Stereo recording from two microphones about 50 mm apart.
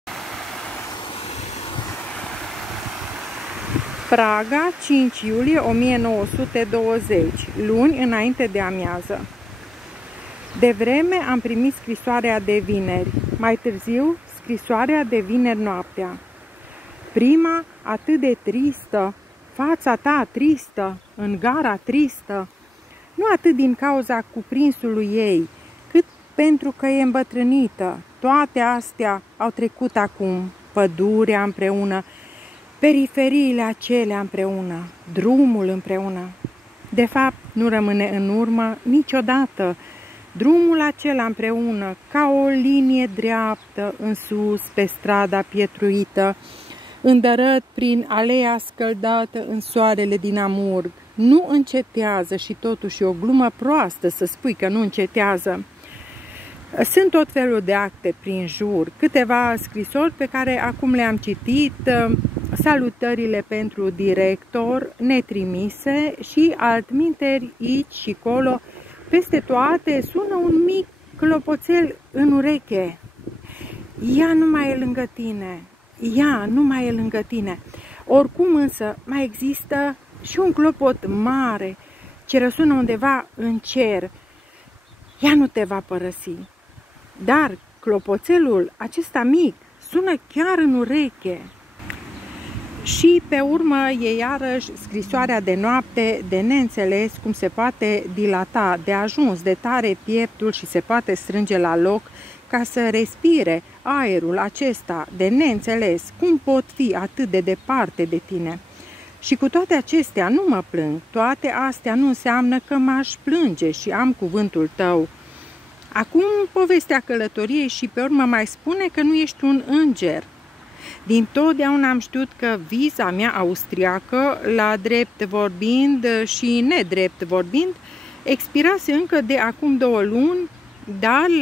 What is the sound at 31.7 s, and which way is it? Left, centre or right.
Speech, right.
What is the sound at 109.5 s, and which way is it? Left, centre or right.
Speech, right.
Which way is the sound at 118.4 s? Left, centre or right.
Centre.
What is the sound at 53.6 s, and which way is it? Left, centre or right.
Speech, right.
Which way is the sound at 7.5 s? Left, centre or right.
Centre.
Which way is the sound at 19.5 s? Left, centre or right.
Right.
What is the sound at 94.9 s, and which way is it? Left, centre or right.
Speech, right.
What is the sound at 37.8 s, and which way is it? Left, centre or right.
Speech, right.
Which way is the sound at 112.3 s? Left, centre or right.
Right.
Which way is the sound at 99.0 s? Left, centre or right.
Right.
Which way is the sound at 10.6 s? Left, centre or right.
Right.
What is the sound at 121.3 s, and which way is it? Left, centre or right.
Speech, left.